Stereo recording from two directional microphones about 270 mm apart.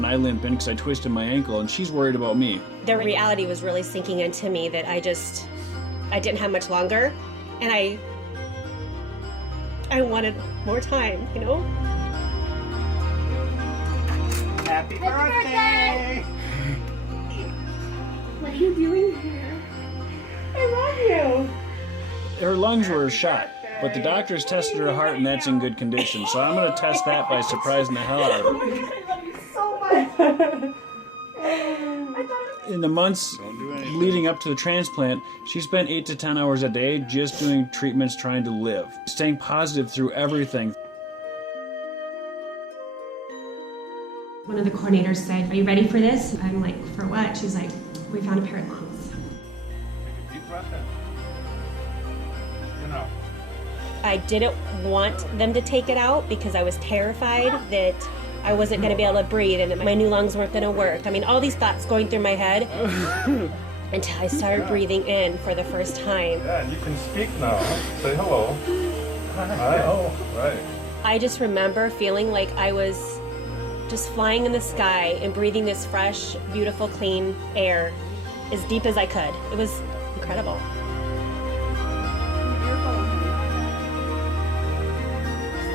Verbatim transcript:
I limp in because I twisted my ankle, and she's worried about me. The reality was really sinking into me that I just, I didn't have much longer, and I, I wanted more time, you know? Happy, Happy birthday! birthday! What are you doing here? I love you! Her lungs were shot, but the doctors tested her heart, and that's in good condition, so I'm going to test that by surprising the hell out of her. In the months leading up to the transplant, she spent eight to ten hours a day just doing treatments, trying to live, staying positive through everything. One of the coordinators said, "Are you ready for this?" I'm like, "For what?" She's like, "We found a pair of lungs." Take a deep breath in. You know. I didn't want them to take it out because I was terrified that I wasn't going to be able to breathe and that my new lungs weren't going to work. I mean, all these thoughts going through my head until I started breathing in for the first time. Yeah, you can speak now. Say hello. Hi. Oh, right. I just remember feeling like I was just flying in the sky and breathing this fresh, beautiful, clean air as deep as I could. It was incredible.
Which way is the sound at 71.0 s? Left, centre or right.
Right.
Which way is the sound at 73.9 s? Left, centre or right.
Right.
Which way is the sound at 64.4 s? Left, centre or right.
Right.